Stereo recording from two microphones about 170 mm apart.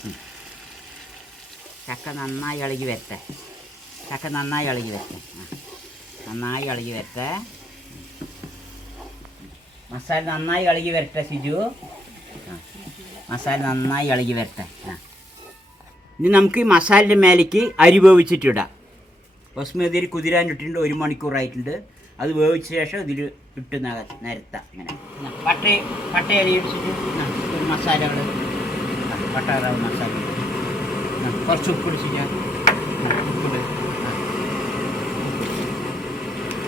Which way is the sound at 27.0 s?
Centre (ahead or behind).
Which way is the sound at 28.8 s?
5° right (ahead or behind).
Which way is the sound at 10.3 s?
10° left (ahead or behind).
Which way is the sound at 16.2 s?
5° right (ahead or behind).